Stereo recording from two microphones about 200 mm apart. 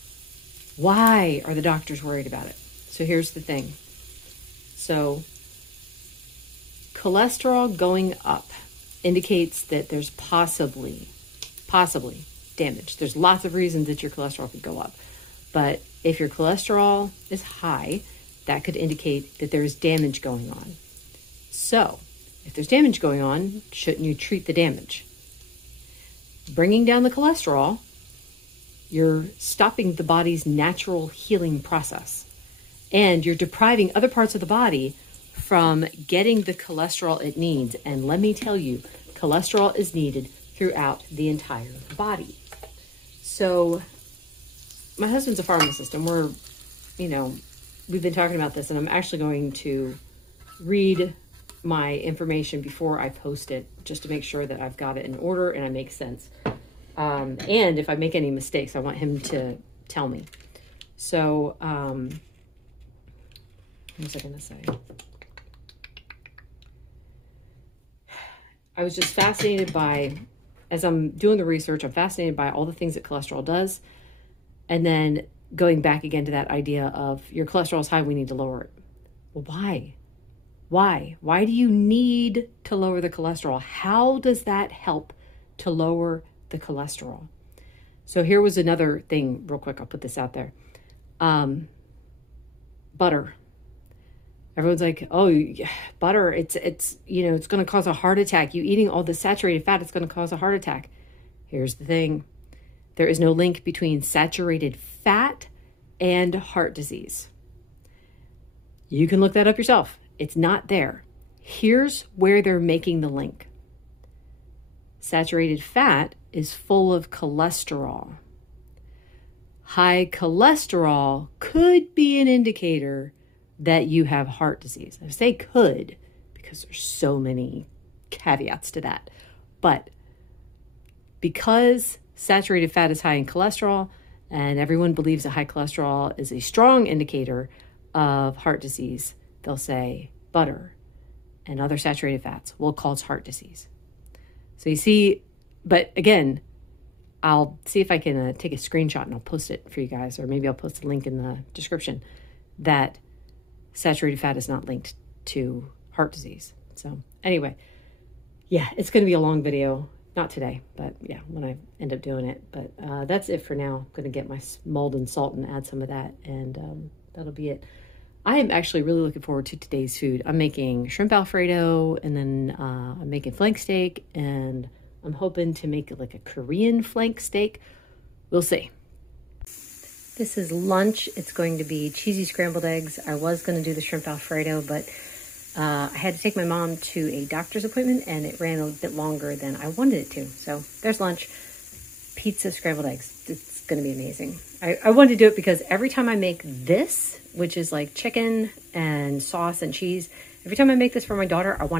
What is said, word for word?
Why are the doctors worried about it? So here's the thing. So cholesterol going up indicates that there's possibly, possibly damage. There's lots of reasons that your cholesterol could go up. But if your cholesterol is high, that could indicate that there is damage going on. So if there's damage going on, shouldn't you treat the damage? Bringing down the cholesterol, you're stopping the body's natural healing process. And you're depriving other parts of the body from getting the cholesterol it needs. And let me tell you, cholesterol is needed throughout the entire body. So my husband's a pharmacist, and we're, you know, we've been talking about this, and I'm actually going to read my information before I post it, just to make sure that I've got it in order and I make sense. Um, and if I make any mistakes, I want him to tell me. So, um, what was I going to say? I was just fascinated by, as I'm doing the research, I'm fascinated by all the things that cholesterol does. And then going back again to that idea of your cholesterol is high, we need to lower it. Well, why? Why? Why do you need to lower the cholesterol? How does that help to lower the cholesterol? So here was another thing real quick. I'll put this out there. Um, butter. Everyone's like, oh, butter, it's, it's, you know, it's going to cause a heart attack. You eating all the saturated fat, it's going to cause a heart attack. Here's the thing. There is no link between saturated fat and heart disease. You can look that up yourself. It's not there. Here's where they're making the link. Saturated fat is full of cholesterol. High cholesterol could be an indicator that you have heart disease. I say could because there's so many caveats to that. But because saturated fat is high in cholesterol, and everyone believes that high cholesterol is a strong indicator of heart disease, they'll say butter and other saturated fats will cause heart disease. So you see, but again, I'll see if I can uh, take a screenshot and I'll post it for you guys, or maybe I'll post a link in the description, that saturated fat is not linked to heart disease. So anyway, yeah, it's going to be a long video. Not today, but yeah, when I end up doing it. But uh, that's it for now. I'm going to get my mulled and salt and add some of that, and um, that'll be it. I am actually really looking forward to today's food. I'm making shrimp Alfredo, and then uh, I'm making flank steak, and I'm hoping to make like a Korean flank steak. We'll see. This is lunch. It's going to be cheesy scrambled eggs. I was going to do the shrimp Alfredo, but uh, I had to take my mom to a doctor's appointment, and it ran a bit longer than I wanted it to. So there's lunch. Pizza scrambled eggs. It's going to be amazing. I, I wanted to do it because every time I make this, which is like chicken and sauce and cheese, every time I make this for my daughter, I want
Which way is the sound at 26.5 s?
40° left (ahead or behind).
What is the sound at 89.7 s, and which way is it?
Speech, 40° left (ahead or behind).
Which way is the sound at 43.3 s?
15° left (ahead or behind).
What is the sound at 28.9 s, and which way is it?
Speech, 35° left (ahead or behind).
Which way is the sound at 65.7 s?
25° left (ahead or behind).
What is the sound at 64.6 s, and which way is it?
Speech, 30° left (ahead or behind).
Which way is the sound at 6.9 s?
40° left (ahead or behind).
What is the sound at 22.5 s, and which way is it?
Speech, 40° left (ahead or behind).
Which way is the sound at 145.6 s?
45° left (ahead or behind).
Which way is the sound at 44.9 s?
40° left (ahead or behind).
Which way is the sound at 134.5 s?
45° left (ahead or behind).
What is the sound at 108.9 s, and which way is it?
Speech, 40° left (ahead or behind).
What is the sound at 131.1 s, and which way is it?
A woman's voice, 40° left (ahead or behind).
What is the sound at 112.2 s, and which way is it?
A woman's voice, 40° left (ahead or behind).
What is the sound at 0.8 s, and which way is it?
Speech, 40° left (ahead or behind).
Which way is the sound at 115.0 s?
35° left (ahead or behind).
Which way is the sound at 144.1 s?
40° left (ahead or behind).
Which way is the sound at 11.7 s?
40° left (ahead or behind).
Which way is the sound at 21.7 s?
35° left (ahead or behind).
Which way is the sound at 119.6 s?
45° left (ahead or behind).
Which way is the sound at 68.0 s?
35° left (ahead or behind).